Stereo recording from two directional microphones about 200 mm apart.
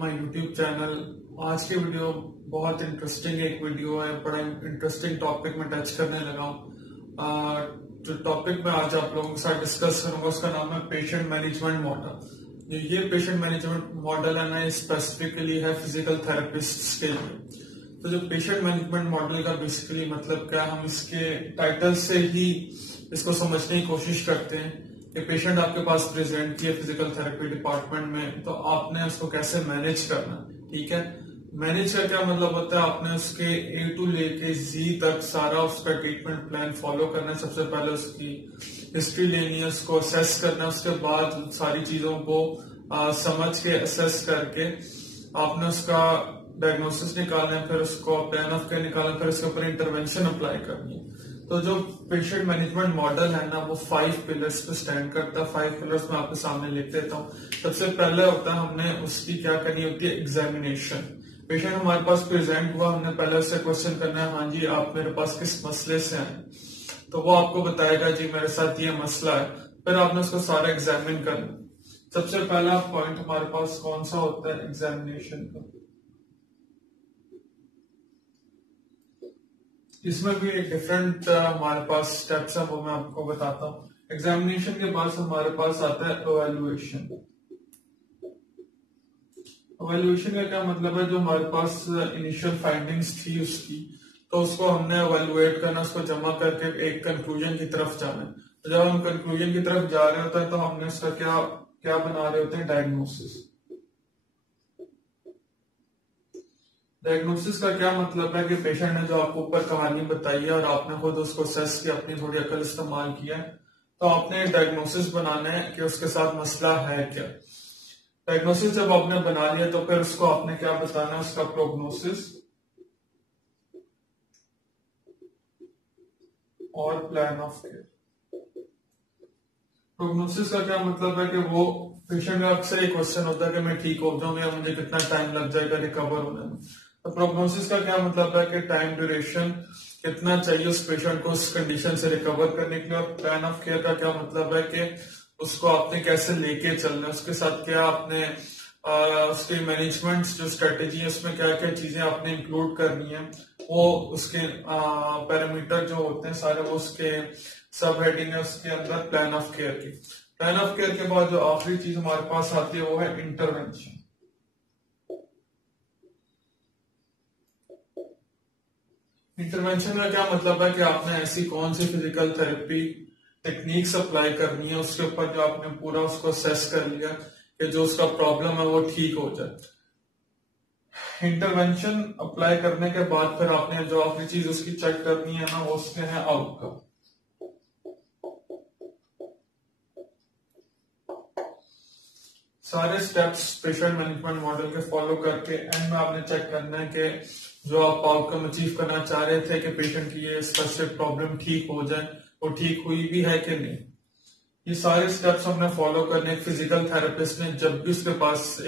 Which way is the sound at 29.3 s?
15° right (ahead or behind).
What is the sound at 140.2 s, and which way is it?
A man's voice, 15° right (ahead or behind).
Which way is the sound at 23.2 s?
15° right (ahead or behind).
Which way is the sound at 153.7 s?
15° right (ahead or behind).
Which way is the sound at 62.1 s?
15° right (ahead or behind).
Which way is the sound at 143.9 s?
15° right (ahead or behind).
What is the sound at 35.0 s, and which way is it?
Speech, 15° right (ahead or behind).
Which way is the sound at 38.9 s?
15° right (ahead or behind).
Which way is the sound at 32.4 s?
15° right (ahead or behind).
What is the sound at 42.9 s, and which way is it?
Speech, 15° right (ahead or behind).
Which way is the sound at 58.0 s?
10° right (ahead or behind).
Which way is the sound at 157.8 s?
10° right (ahead or behind).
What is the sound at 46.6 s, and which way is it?
A man's voice, 15° right (ahead or behind).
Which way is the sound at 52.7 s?
15° right (ahead or behind).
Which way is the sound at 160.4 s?
10° right (ahead or behind).